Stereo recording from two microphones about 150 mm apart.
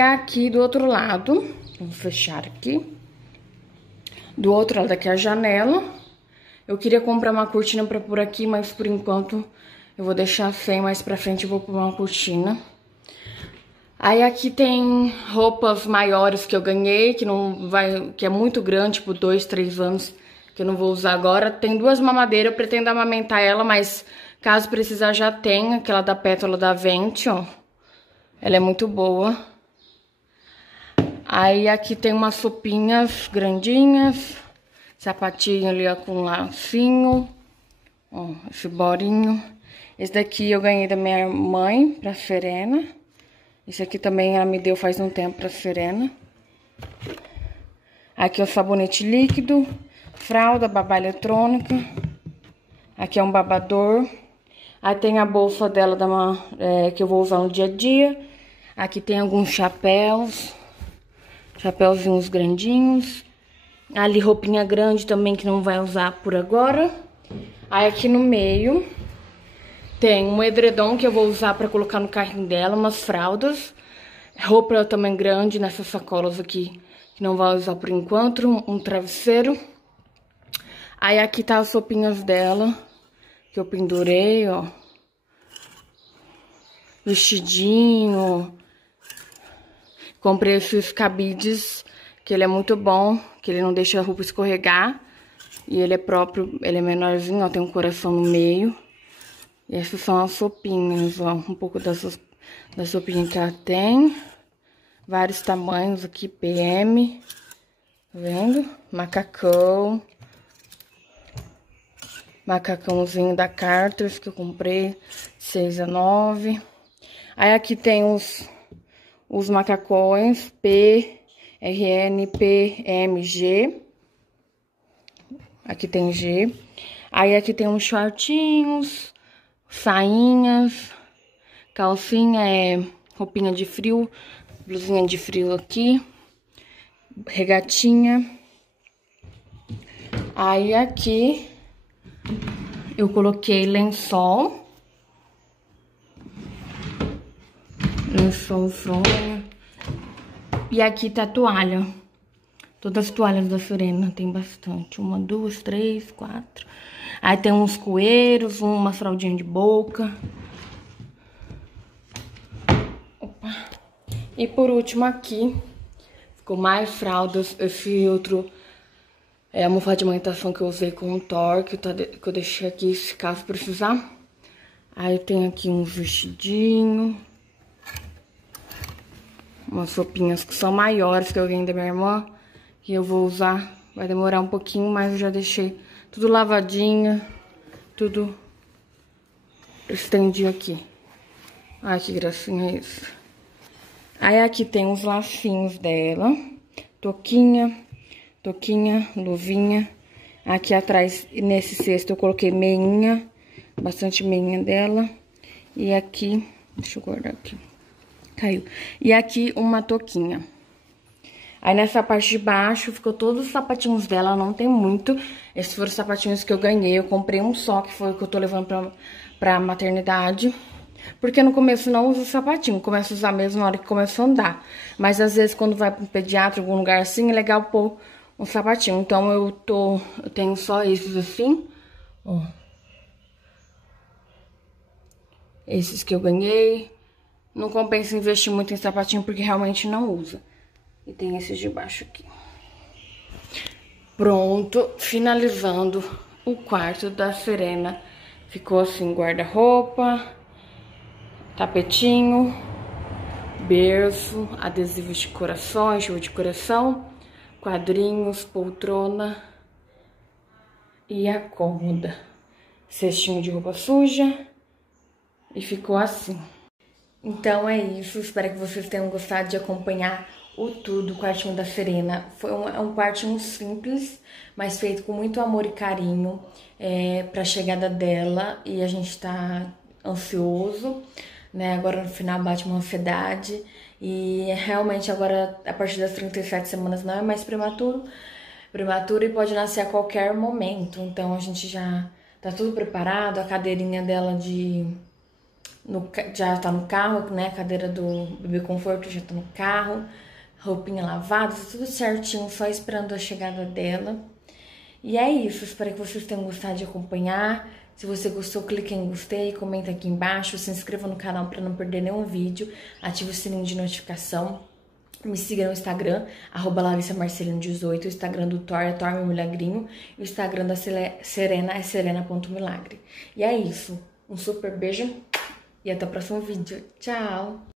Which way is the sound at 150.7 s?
10° left (ahead or behind).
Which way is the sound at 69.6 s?
15° left (ahead or behind).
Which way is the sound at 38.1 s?
15° left (ahead or behind).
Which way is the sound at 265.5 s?
5° left (ahead or behind).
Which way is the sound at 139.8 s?
20° left (ahead or behind).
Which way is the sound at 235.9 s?
15° left (ahead or behind).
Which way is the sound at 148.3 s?
10° left (ahead or behind).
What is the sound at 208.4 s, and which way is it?
Speech, 10° left (ahead or behind).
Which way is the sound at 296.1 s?
Centre (ahead or behind).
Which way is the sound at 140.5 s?
90° left.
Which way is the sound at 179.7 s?
20° left (ahead or behind).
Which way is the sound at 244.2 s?
10° right (ahead or behind).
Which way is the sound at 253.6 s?
10° left (ahead or behind).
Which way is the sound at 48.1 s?
15° left (ahead or behind).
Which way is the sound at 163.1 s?
Centre (ahead or behind).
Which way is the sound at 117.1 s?
35° left (ahead or behind).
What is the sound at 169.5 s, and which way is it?
Speech, 15° left (ahead or behind).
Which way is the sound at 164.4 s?
Centre (ahead or behind).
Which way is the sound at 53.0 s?
10° left (ahead or behind).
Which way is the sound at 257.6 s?
Centre (ahead or behind).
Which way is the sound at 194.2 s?
35° left (ahead or behind).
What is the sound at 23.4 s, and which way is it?
Speech, 10° left (ahead or behind).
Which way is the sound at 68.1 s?
10° left (ahead or behind).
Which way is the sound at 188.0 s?
20° left (ahead or behind).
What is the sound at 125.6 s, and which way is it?
A woman's voice, 20° left (ahead or behind).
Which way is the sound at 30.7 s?
10° left (ahead or behind).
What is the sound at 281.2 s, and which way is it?
Speech, centre (ahead or behind).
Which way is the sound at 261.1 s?
5° left (ahead or behind).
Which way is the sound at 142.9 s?
10° left (ahead or behind).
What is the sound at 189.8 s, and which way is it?
Speech, 20° left (ahead or behind).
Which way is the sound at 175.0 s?
25° left (ahead or behind).